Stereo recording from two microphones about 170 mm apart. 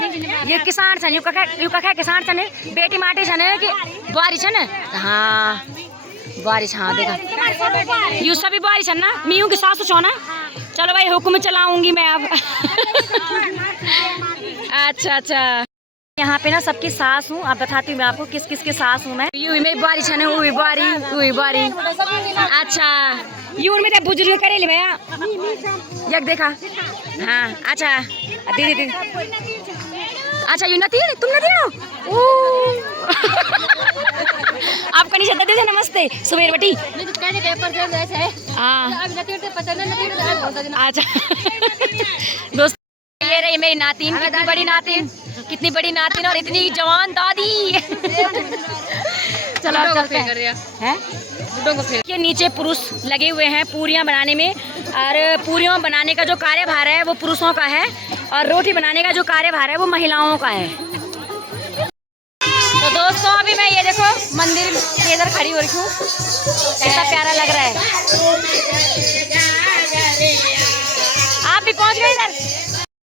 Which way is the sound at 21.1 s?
20° right (ahead or behind).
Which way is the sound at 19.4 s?
20° right (ahead or behind).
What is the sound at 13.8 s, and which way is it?
Speech, 20° right (ahead or behind).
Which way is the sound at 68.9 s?
60° right (ahead or behind).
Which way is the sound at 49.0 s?
20° right (ahead or behind).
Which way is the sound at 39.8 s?
20° left (ahead or behind).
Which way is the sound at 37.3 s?
10° left (ahead or behind).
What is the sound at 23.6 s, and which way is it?
A woman's voice, 45° right (ahead or behind).